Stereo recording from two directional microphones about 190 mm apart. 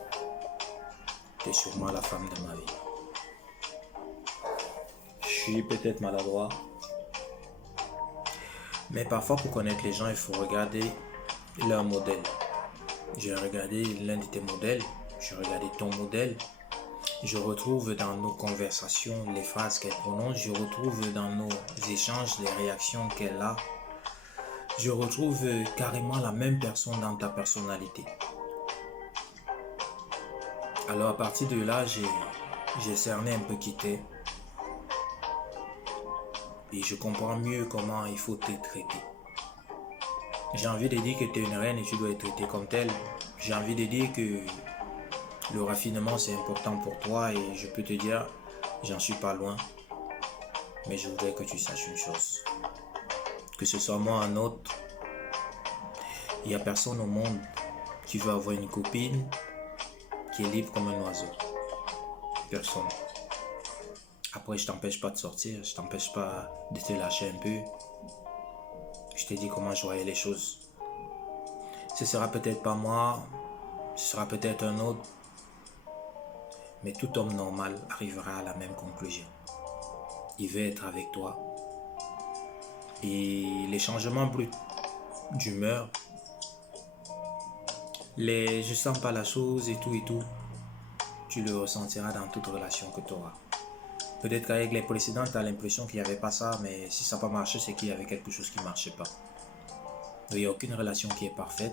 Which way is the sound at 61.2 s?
35° left (ahead or behind).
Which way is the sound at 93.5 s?
35° left (ahead or behind).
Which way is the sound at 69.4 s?
5° right (ahead or behind).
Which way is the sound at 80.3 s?
5° right (ahead or behind).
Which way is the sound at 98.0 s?
5° right (ahead or behind).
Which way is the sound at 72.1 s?
5° right (ahead or behind).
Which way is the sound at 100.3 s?
5° right (ahead or behind).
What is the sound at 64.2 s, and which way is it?
Speech, 5° right (ahead or behind).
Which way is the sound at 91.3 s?
5° right (ahead or behind).